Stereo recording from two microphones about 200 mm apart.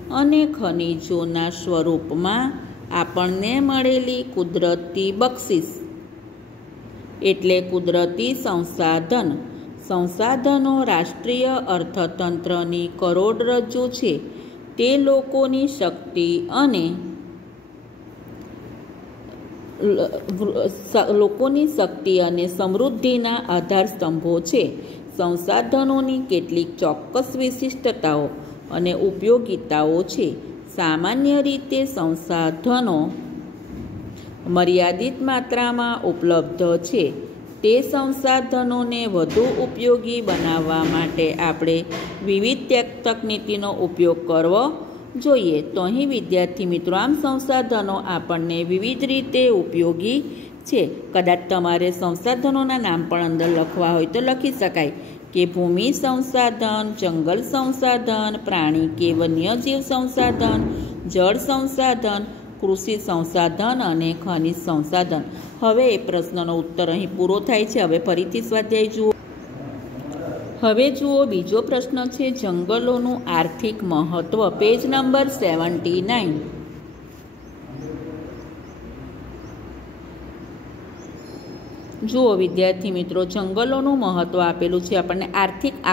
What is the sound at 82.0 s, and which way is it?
A woman's voice, 25° left (ahead or behind).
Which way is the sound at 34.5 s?
25° left (ahead or behind).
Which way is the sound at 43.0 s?
25° left (ahead or behind).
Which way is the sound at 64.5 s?
30° left (ahead or behind).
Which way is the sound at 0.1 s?
25° left (ahead or behind).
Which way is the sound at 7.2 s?
30° left (ahead or behind).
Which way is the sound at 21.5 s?
25° left (ahead or behind).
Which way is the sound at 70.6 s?
25° left (ahead or behind).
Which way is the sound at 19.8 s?
25° left (ahead or behind).